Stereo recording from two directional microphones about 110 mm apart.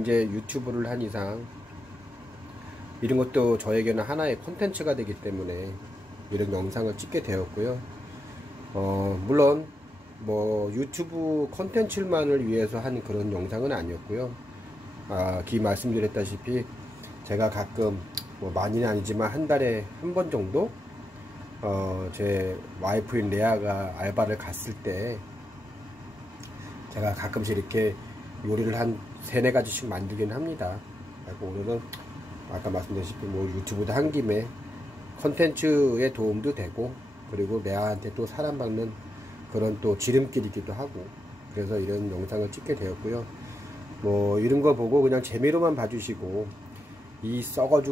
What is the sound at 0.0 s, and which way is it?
Speech, 10° right (ahead or behind).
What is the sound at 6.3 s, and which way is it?
Speech, 35° right (ahead or behind).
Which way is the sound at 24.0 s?
15° right (ahead or behind).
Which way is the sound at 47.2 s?
20° right (ahead or behind).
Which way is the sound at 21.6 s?
25° right (ahead or behind).